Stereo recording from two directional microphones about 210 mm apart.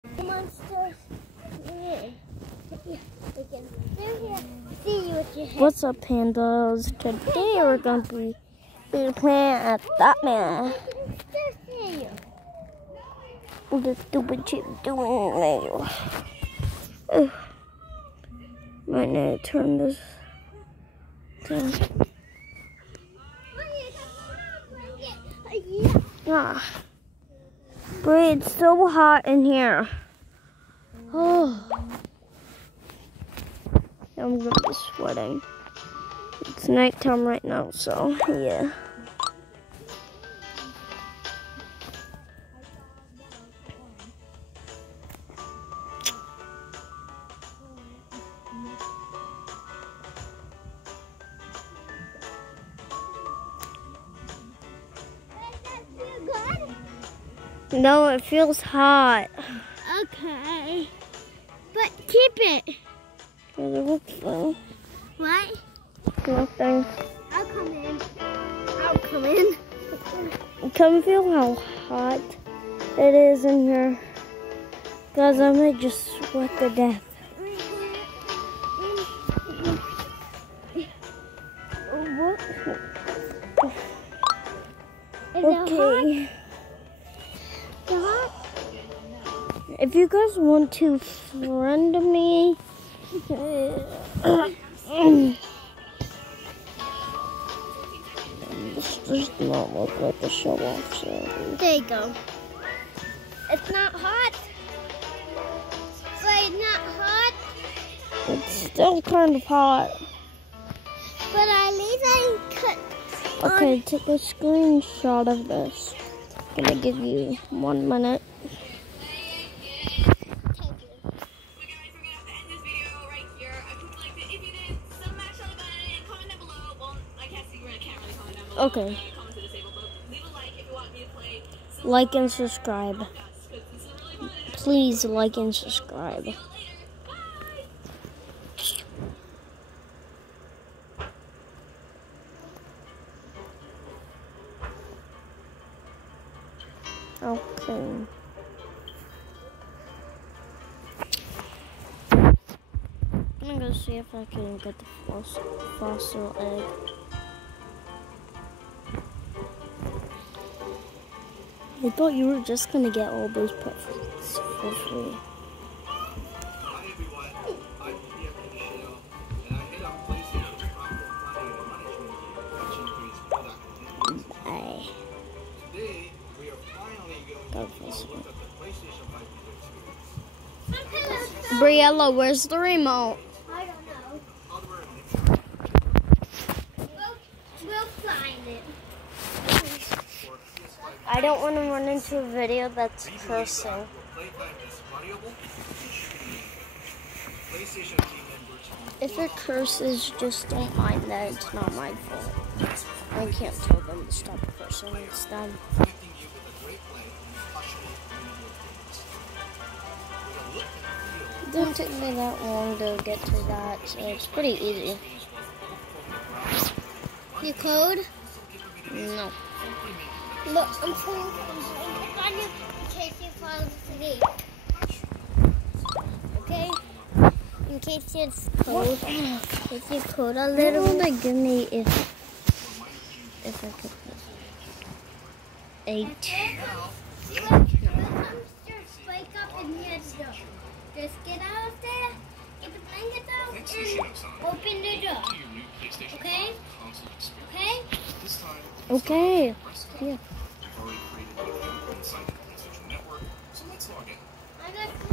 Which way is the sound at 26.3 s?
15° right (ahead or behind).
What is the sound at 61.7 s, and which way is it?
Children playing, 50° right (ahead or behind).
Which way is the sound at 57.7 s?
10° left (ahead or behind).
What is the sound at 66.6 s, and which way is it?
A woman's voice, 5° right (ahead or behind).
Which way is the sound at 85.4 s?
35° right (ahead or behind).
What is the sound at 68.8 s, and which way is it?
Music, 45° right (ahead or behind).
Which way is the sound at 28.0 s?
Centre (ahead or behind).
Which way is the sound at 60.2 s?
55° right (ahead or behind).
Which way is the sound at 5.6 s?
15° left (ahead or behind).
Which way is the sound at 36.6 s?
5° left (ahead or behind).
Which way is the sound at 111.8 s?
35° right (ahead or behind).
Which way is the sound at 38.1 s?
5° right (ahead or behind).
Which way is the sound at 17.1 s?
Centre (ahead or behind).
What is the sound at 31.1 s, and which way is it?
Music, 20° left (ahead or behind).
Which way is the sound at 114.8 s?
5° right (ahead or behind).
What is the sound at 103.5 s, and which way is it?
Speech, 35° right (ahead or behind).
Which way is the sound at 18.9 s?
Centre (ahead or behind).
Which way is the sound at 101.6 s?
40° right (ahead or behind).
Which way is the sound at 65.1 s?
55° right (ahead or behind).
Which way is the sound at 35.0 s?
Centre (ahead or behind).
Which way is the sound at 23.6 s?
45° right (ahead or behind).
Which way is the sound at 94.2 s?
5° right (ahead or behind).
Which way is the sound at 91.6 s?
5° right (ahead or behind).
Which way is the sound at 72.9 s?
Centre (ahead or behind).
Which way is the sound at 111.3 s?
35° right (ahead or behind).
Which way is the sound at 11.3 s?
50° right (ahead or behind).